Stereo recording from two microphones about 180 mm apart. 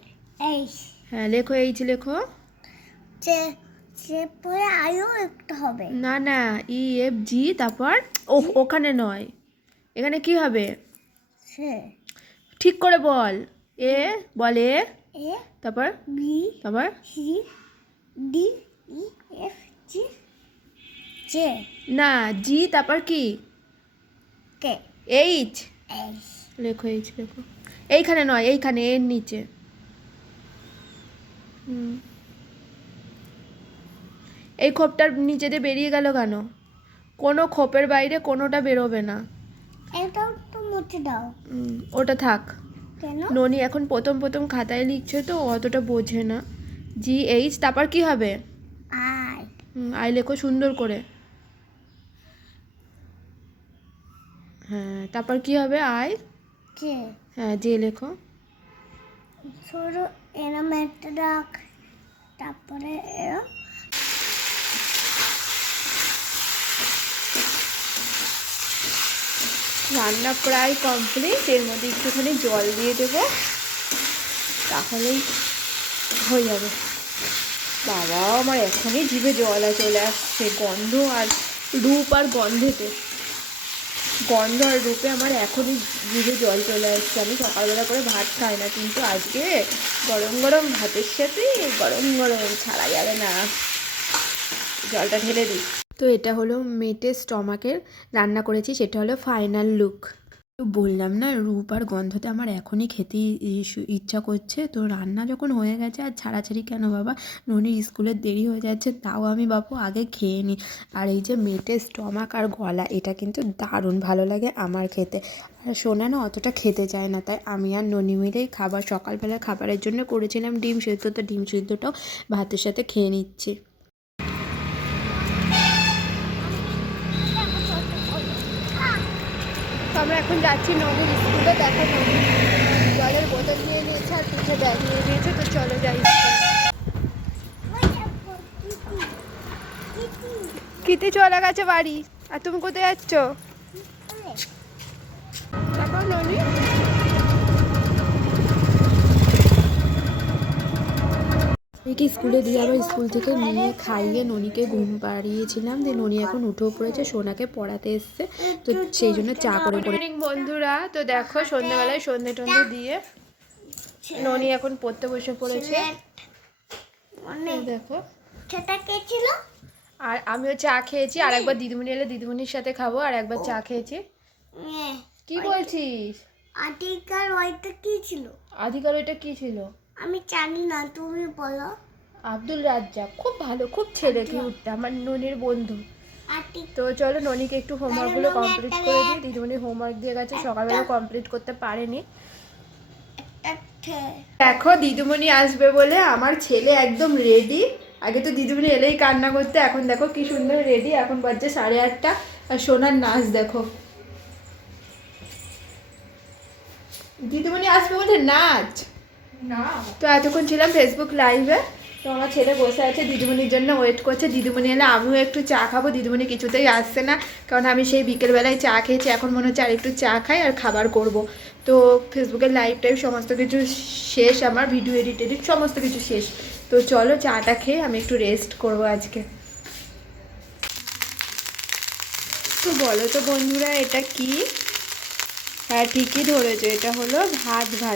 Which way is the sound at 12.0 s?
5° left (ahead or behind).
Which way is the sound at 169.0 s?
25° left (ahead or behind).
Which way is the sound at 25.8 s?
55° left (ahead or behind).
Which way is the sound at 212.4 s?
25° left (ahead or behind).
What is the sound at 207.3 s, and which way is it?
A woman's voice, 25° left (ahead or behind).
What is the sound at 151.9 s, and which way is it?
A woman's voice, 25° left (ahead or behind).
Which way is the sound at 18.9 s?
45° left (ahead or behind).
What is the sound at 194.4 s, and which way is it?
A woman's voice, 10° left (ahead or behind).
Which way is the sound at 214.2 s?
5° left (ahead or behind).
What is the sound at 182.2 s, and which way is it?
A woman's voice, 25° right (ahead or behind).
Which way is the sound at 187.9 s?
30° left (ahead or behind).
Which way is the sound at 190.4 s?
10° right (ahead or behind).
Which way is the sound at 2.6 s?
60° left (ahead or behind).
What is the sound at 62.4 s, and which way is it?
Speech, 55° left (ahead or behind).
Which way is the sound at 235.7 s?
Centre (ahead or behind).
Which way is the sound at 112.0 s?
10° left (ahead or behind).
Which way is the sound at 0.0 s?
45° left (ahead or behind).